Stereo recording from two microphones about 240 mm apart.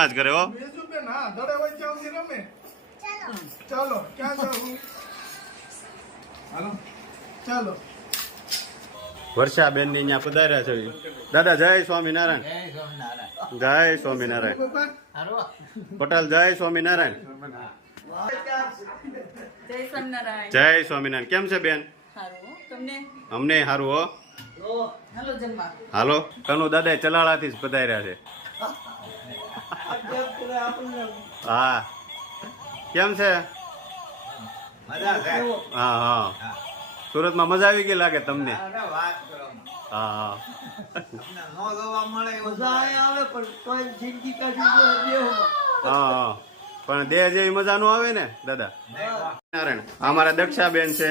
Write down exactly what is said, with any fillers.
आज करे हो બીજું કે ના દડે વચ્ચે આવતી રમે ચાલો ચાલો ક્યાં જાવું હાલો ચાલો વર્ષાબેન ની અહીંયા પધાર્યા છે દાદા જય સ્વામિનારાયણ જય સ્વામિનારાયણ જય સ્વામિનારાયણ પટેલ જય સ્વામિનારાયણ જય સ્વામિનારાયણ જય સ્વામિનારાયણ કેમ છે બેન સારું તમને અમને સારું હો હાલો જન્મા હાલો કનુ દાદા ચલાળાથી જ પધાર્યા છે હા કેમ છે હા હા સુરતમાં મજા આવી ગઈ લાગે તમને હા હા પણ દેહ જેવી મજા નો આવે ને દાદા નારાયણ અમારા દક્ષાબેન છે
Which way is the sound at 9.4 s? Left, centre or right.
Centre.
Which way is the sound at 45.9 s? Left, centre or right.
Centre.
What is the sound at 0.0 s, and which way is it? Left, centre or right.
A man's voice, centre.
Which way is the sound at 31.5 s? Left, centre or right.
Centre.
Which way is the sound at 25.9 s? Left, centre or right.
Centre.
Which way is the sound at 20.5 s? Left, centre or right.
Centre.